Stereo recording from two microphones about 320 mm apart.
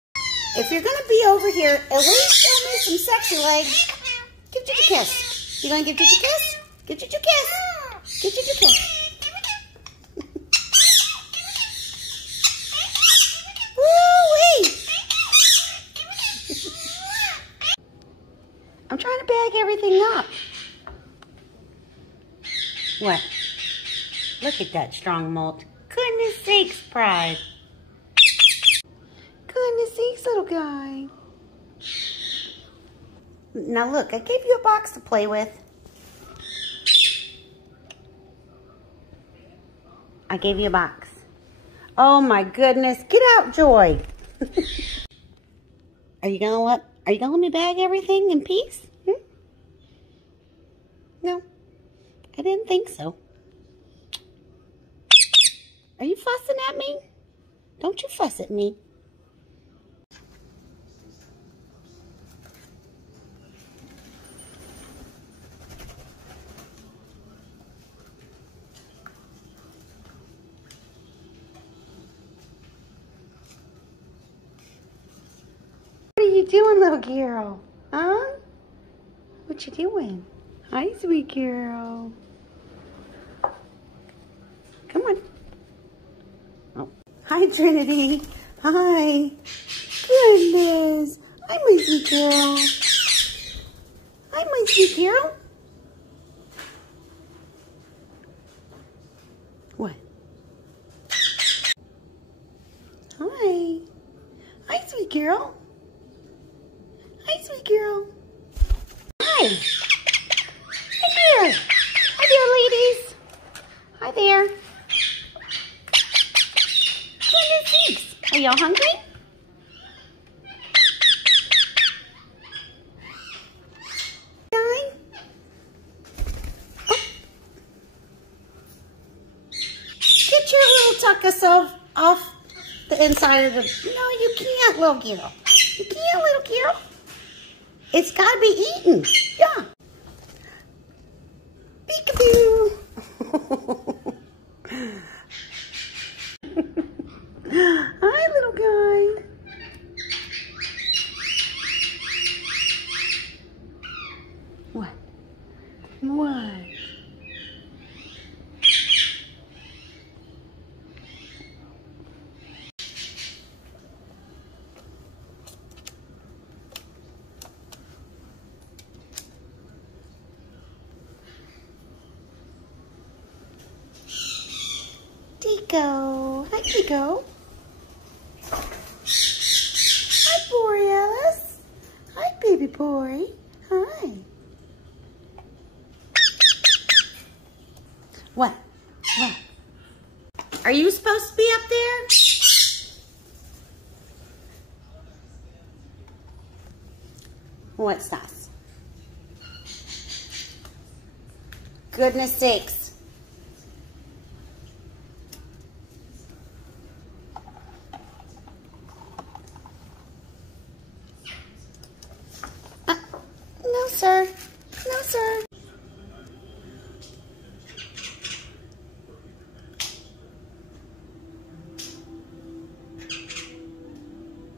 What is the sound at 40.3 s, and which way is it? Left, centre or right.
A woman's voice, centre.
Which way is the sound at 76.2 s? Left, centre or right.
Centre.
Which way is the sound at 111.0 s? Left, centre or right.
Centre.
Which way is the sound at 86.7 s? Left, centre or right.
Centre.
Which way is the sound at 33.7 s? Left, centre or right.
Centre.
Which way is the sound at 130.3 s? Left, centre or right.
Centre.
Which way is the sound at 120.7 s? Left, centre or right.
Centre.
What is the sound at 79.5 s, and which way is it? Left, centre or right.
A woman's voice, centre.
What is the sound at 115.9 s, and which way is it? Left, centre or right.
Squawk, right.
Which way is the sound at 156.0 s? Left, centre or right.
Centre.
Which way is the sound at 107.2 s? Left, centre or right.
Centre.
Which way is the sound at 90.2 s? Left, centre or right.
Centre.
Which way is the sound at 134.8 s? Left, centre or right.
Centre.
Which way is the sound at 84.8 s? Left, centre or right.
Centre.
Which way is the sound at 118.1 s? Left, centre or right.
Right.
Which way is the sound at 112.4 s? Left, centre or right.
Centre.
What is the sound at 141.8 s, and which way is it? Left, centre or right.
Wail, centre.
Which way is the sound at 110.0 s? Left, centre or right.
Centre.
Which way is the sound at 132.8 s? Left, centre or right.
Centre.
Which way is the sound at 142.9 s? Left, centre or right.
Centre.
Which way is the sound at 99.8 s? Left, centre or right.
Centre.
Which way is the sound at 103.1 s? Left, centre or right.
Centre.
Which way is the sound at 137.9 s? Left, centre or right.
Centre.